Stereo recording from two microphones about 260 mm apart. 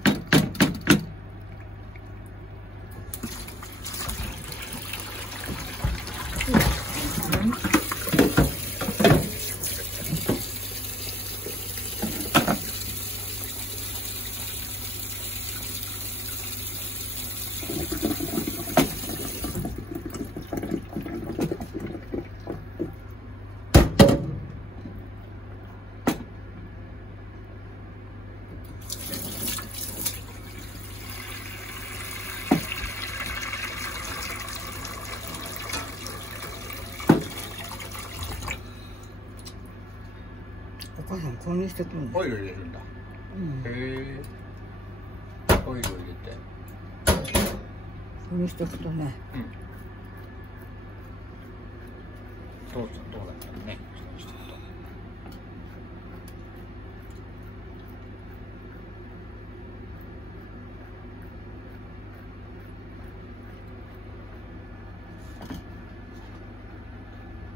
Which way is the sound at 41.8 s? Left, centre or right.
Right.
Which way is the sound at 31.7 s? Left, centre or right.
Centre.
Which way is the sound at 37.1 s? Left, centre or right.
Centre.